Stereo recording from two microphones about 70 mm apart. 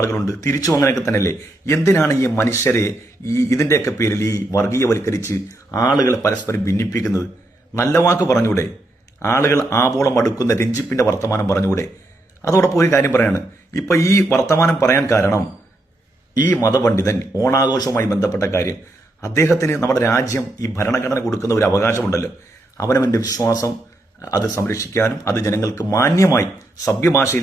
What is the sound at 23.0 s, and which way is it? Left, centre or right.
Speech, left.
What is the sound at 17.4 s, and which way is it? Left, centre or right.
Speech, left.